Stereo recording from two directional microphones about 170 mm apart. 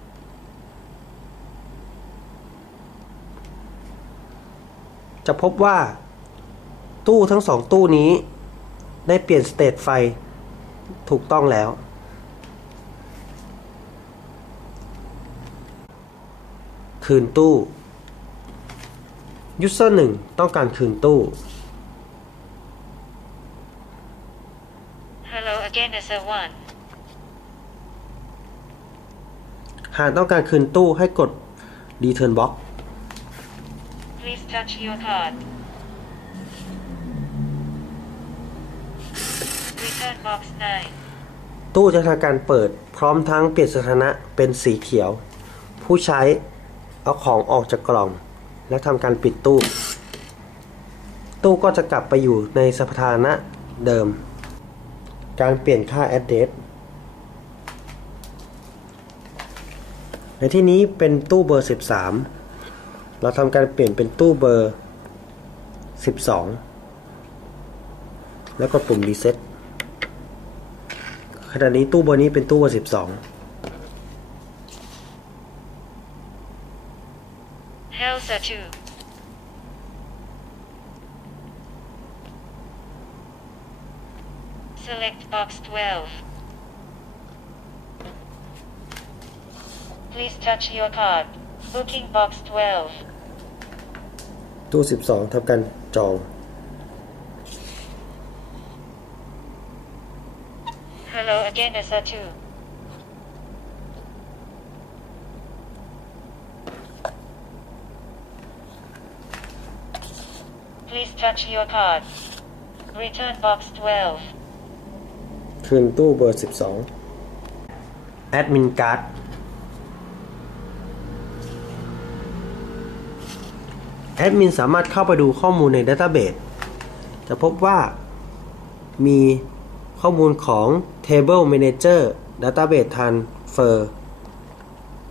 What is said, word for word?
จะพบว่าตู้ทั้งสองตู้นี้ได้เปลี่ยนสเตทไฟถูกต้องแล้วคืนตู้ User หนึ่งต้องการคืนตู้ Hello again User หนึ่ง หากต้องการคืนตู้ให้กด Return Box Please touch your card Return Box ไนน์ ตู้จะทำการเปิดพร้อมทั้งเปลี่ยนสถานะเป็นสีเขียวผู้ใช้เอาของออกจากกล่องและทำการปิดตู้ตู้ก็จะกลับไปอยู่ในสถานะเดิมการเปลี่ยนค่า address ในที่นี้เป็นตู้เบอร์สิบสามเราทำการเปลี่ยนเป็นตู้เบอร์สิบสองแล้วก็ปุ่ม reset ขณะนี้ตู้เบอร์นี้เป็นตู้เบอร์สิบสองSelect box twelve. Please touch your card. Booking box twelve. ตู้สิบสองทำการจอง Hello again User ทู Please touch your card. Return box twelve. คืนตู้เบอร์สิบสอง Admin Card แอดมินสามารถเข้าไปดูข้อมูลใน Database จะพบว่ามีข้อมูลของ Table Manager Database Transfer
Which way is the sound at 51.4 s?
Centre (ahead or behind).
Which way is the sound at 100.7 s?
Centre (ahead or behind).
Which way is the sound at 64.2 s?
Centre (ahead or behind).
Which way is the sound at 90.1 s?
30° left (ahead or behind).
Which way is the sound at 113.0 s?
40° left (ahead or behind).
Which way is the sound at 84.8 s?
Centre (ahead or behind).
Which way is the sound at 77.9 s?
Centre (ahead or behind).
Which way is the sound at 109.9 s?
30° left (ahead or behind).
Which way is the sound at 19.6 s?
Centre (ahead or behind).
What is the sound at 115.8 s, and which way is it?
Speech, 40° left (ahead or behind).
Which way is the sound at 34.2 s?
5° left (ahead or behind).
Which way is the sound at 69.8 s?
5° left (ahead or behind).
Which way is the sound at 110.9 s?
35° left (ahead or behind).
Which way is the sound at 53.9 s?
Centre (ahead or behind).